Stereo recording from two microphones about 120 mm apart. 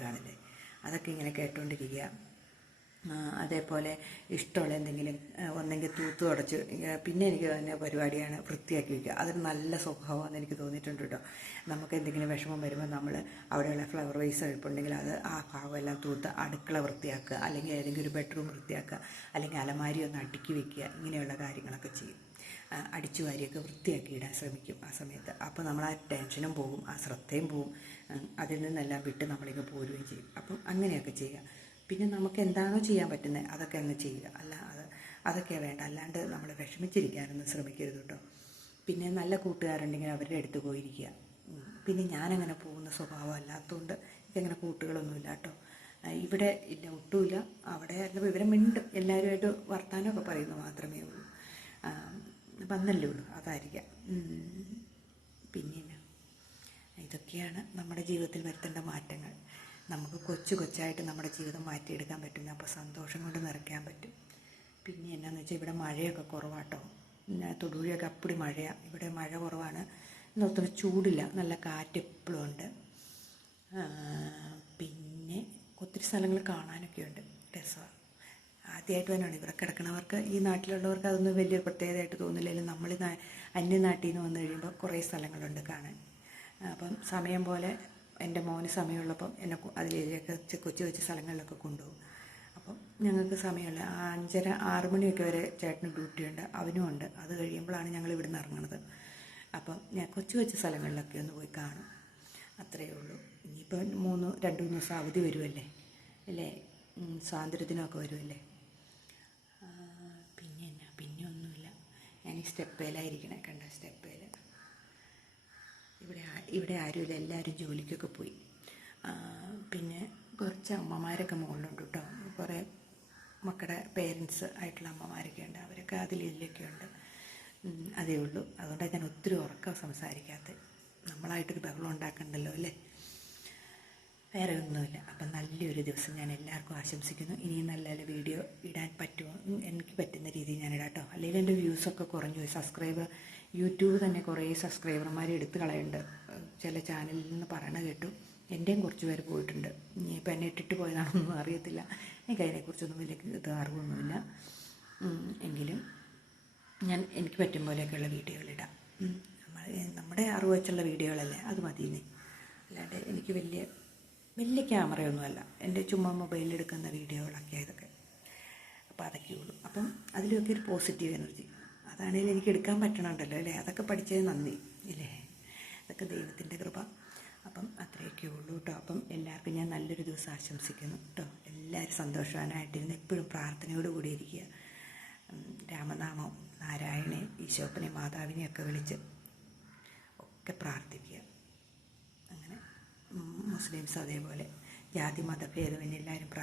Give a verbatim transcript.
ആണല്ലേ, അതൊക്കെ ഇങ്ങനെ കേട്ടുകൊണ്ടിരിക്കുക. അതേപോലെ ഇഷ്ടമുള്ള എന്തെങ്കിലും ഒന്നെങ്കിൽ തൂത്ത് തുടച്ച്, പിന്നെ എനിക്ക് തന്നെ പരിപാടിയാണ് വൃത്തിയാക്കി വയ്ക്കുക. അതൊരു നല്ല സ്വഭാവമാണെന്ന് എനിക്ക് തോന്നിയിട്ടുണ്ട് കേട്ടോ. നമുക്ക് എന്തെങ്കിലും വിഷമം വരുമ്പോൾ നമ്മൾ അവിടെയുള്ള ഫ്ലവർ വേസ് എഴുപ്പുണ്ടെങ്കിൽ അത് ആ ഭാഗമെല്ലാം തൂത്ത് അടുക്കള വൃത്തിയാക്കുക, അല്ലെങ്കിൽ ഏതെങ്കിലും ഒരു ബെഡ്റൂം വൃത്തിയാക്കുക, അല്ലെങ്കിൽ അലമാരി ഒന്ന് അടുക്കി വയ്ക്കുക. ഇങ്ങനെയുള്ള കാര്യങ്ങളൊക്കെ ചെയ്യും. അടിച്ചു വാരിയൊക്കെ വൃത്തിയാക്കി ഇടാൻ ശ്രമിക്കും ആ സമയത്ത്. അപ്പോൾ നമ്മൾ ആ ടെൻഷനും പോകും, ആ ശ്രദ്ധയും പോകും, അതിൽ നിന്നെല്ലാം വിട്ട് നമ്മളിങ്ങ് പോരുകയും ചെയ്യും. അപ്പം അങ്ങനെയൊക്കെ ചെയ്യുക. പിന്നെ നമുക്ക് എന്താണോ ചെയ്യാൻ പറ്റുന്നത് അതൊക്കെ അങ്ങ് ചെയ്യുക. അല്ല അത് അതൊക്കെ വേണ്ട, അല്ലാണ്ട് നമ്മൾ വിഷമിച്ചിരിക്കാനൊന്നും ശ്രമിക്കരുത് കേട്ടോ. പിന്നെ നല്ല കൂട്ടുകാരുണ്ടെങ്കിൽ അവരുടെ അടുത്ത് പോയിരിക്കുക. പിന്നെ ഞാനങ്ങനെ പോകുന്ന സ്വഭാവം അല്ലാത്തതുകൊണ്ട് എനിക്കങ്ങനെ കൂട്ടുകളൊന്നുമില്ല കേട്ടോ. ഇവിടെ ഇല്ല, ഒട്ടുമില്ല. അവിടെ അല്ല, വിവരം മിണ്ടും, എല്ലാവരുമായിട്ട് വർത്താനമൊക്കെ പറയുന്നത് മാത്രമേ ഉള്ളൂ. വന്നല്ലേ ഉള്ളൂ, അതായിരിക്കാം. പിന്നെ ഇതൊക്കെയാണ് നമ്മുടെ ജീവിതത്തിൽ വരുത്തേണ്ട മാറ്റങ്ങൾ. നമുക്ക് കൊച്ചു കൊച്ചായിട്ട് നമ്മുടെ ജീവിതം മാറ്റിയെടുക്കാൻ പറ്റും. അപ്പോൾ സന്തോഷം കൊണ്ട് നിറയ്ക്കാൻ പറ്റും. പിന്നെ എന്നാന്ന് വെച്ചാൽ ഇവിടെ മഴയൊക്കെ കുറവാട്ടോ. തൊടുപുഴയൊക്കെ അപ്പടി മഴയാണ്. ഇവിടെ മഴ കുറവാണ്, ഒത്തിരി ചൂടില്ല, നല്ല കാറ്റ് എപ്പോഴും ഉണ്ട്. പിന്നെ ഒത്തിരി സ്ഥലങ്ങൾ കാണാനൊക്കെ ഉണ്ട്, രസമാണ്. ആദ്യമായിട്ട് തന്നെയാണ് ഇവിടെ കിടക്കണവർക്ക്, ഈ നാട്ടിലുള്ളവർക്ക് അതൊന്നും വലിയ പ്രത്യേകതയായിട്ട് തോന്നില്ലെങ്കിലും നമ്മൾ അന്യനാട്ടിൽ നിന്ന് വന്നു കഴിയുമ്പോൾ കുറേ സ്ഥലങ്ങളുണ്ട് കാണാൻ. അപ്പം സമയം പോലെ എൻ്റെ മോന് സമയമുള്ളപ്പം എന്നെ അതിലേക്ക് കൊച്ചു കൊച്ചു സ്ഥലങ്ങളിലൊക്കെ കൊണ്ടുപോകും. അപ്പം ഞങ്ങൾക്ക് സമയമില്ല. അഞ്ചര ആറ് മണിയൊക്കെ വരെ ചേട്ടന് ഡ്യൂട്ടിയുണ്ട്, അവനും ഉണ്ട്. അത് കഴിയുമ്പോഴാണ് ഞങ്ങൾ ഇവിടുന്ന് ഇറങ്ങുന്നത്. അപ്പം ഞാൻ കൊച്ചു കൊച്ചു സ്ഥലങ്ങളിലൊക്കെ ഒന്ന് പോയി കാണും, അത്രയേ ഉള്ളൂ. ഇനിയിപ്പോൾ മൂന്ന് രണ്ട് മൂന്ന് ദിവസം അവധി വരുമല്ലേ അല്ലേ, സ്വാതന്ത്ര്യത്തിനൊക്കെ വരുമല്ലേ. പിന്നെ എന്നാ പിന്നെ ഒന്നുമില്ല. ഞാൻ ഈ സ്റ്റെപ്പേലായിരിക്കണേ, കണ്ട സ്റ്റെപ്പേൽ. ഇവിടെ ഇവിടെ ആരുമില്ല, എല്ലാവരും ജോലിക്കൊക്കെ പോയി. പിന്നെ കുറച്ച് അമ്മമാരൊക്കെ മുകളിലുണ്ട് കേട്ടോ. കുറേ മക്കളുടെ പേരൻസ് ആയിട്ടുള്ള അമ്മമാരൊക്കെ ഉണ്ട്, അവരൊക്കെ അതിലൊക്കെ ഉണ്ട്. അതേ ഉള്ളൂ. അതുകൊണ്ടാണ് ഞാൻ ഒത്തിരി ഉറക്കം സംസാരിക്കാത്തത്. നമ്മളായിട്ടൊരു ബഹളം ഉണ്ടാക്കണ്ടല്ലോ അല്ലേ. വേറെ ഒന്നുമില്ല. അപ്പം നല്ലൊരു ദിവസം ഞാൻ എല്ലാവർക്കും ആശംസിക്കുന്നു. ഇനിയും നല്ല നല്ല വീഡിയോ ഇടാൻ പറ്റുമോ, എനിക്ക് പറ്റുന്ന രീതിയിൽ ഞാൻ ഇടാം കേട്ടോ. അല്ലെങ്കിൽ എൻ്റെ വ്യൂസൊക്കെ കുറഞ്ഞു പോയി. സബ്സ്ക്രൈബർ യൂട്യൂബ് തന്നെ കുറേ സബ്സ്ക്രൈബർമാരെ എടുത്ത് കളയുന്നുണ്ട്, ചില ചാനലിൽ നിന്ന് പറയണ കേട്ടു. എൻ്റെയും കുറച്ച് പേര് പോയിട്ടുണ്ട്. ഇനിയിപ്പോൾ എന്നെ ഇട്ടിട്ട് പോയതാണൊന്നും അറിയത്തില്ല. എനിക്ക് അതിനെക്കുറിച്ചൊന്നും വലിയ ഇത് അറിവൊന്നുമില്ല. എങ്കിലും ഞാൻ എനിക്ക് പറ്റും പോലെയൊക്കെയുള്ള വീഡിയോകളിടാം. നമ്മൾ നമ്മുടെ അറിവ് വെച്ചുള്ള വീഡിയോകളല്ലേ, അത് മതിയെന്നേ. അല്ലാണ്ട് എനിക്ക് വലിയ വലിയ ക്യാമറയൊന്നുമല്ല, എൻ്റെ ചുമ്മാ മൊബൈലിലെടുക്കുന്ന വീഡിയോകളൊക്കെ ഇതൊക്കെ. അപ്പോൾ അതൊക്കെ ഉള്ളൂ. അപ്പം അതിലൊക്കെ ഒരു പോസിറ്റീവ് എനർജി, അതാണെങ്കിലും എനിക്ക് എടുക്കാൻ പറ്റണുണ്ടല്ലോ അല്ലേ. അതൊക്കെ പഠിച്ചത് നന്ദി ഇല്ലേ, അതൊക്കെ ദൈവത്തിൻ്റെ കൃപ. അപ്പം അത്രയൊക്കെ ഉള്ളൂ കേട്ടോ. അപ്പം എല്ലാവർക്കും ഞാൻ നല്ലൊരു ദിവസം ആശംസിക്കുന്നു കേട്ടോ. എല്ലാവരും സന്തോഷവാനായിട്ടിരുന്ന് എപ്പോഴും പ്രാർത്ഥനയോട് കൂടി ഇരിക്കുക. രാമനാമം, നാരായണനെ, ഈശോപ്പനെ, മാതാവിനെയൊക്കെ വിളിച്ച് ഒക്കെ പ്രാർത്ഥിക്കുക. അങ്ങനെ മുസ്ലിംസ് അതേപോലെ ജാതി മതഭേദമന്യേ എല്ലാവരും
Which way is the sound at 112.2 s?
10° left (ahead or behind).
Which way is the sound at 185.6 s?
10° left (ahead or behind).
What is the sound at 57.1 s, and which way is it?
Speech, 10° left (ahead or behind).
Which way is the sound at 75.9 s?
15° left (ahead or behind).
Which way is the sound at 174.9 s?
15° left (ahead or behind).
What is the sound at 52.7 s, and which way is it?
Speech, 15° left (ahead or behind).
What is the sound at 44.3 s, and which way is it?
Speech, 15° left (ahead or behind).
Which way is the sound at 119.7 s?
15° left (ahead or behind).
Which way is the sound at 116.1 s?
15° left (ahead or behind).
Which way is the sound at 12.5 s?
Centre (ahead or behind).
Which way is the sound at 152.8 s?
10° left (ahead or behind).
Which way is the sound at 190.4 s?
10° left (ahead or behind).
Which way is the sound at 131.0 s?
15° left (ahead or behind).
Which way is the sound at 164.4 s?
15° left (ahead or behind).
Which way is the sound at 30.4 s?
15° left (ahead or behind).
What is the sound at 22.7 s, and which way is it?
Speech, 15° left (ahead or behind).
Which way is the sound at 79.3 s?
15° left (ahead or behind).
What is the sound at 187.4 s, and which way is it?
A woman's voice, 15° left (ahead or behind).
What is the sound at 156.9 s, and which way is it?
Speech, 10° left (ahead or behind).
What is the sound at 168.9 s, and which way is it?
Speech, 10° left (ahead or behind).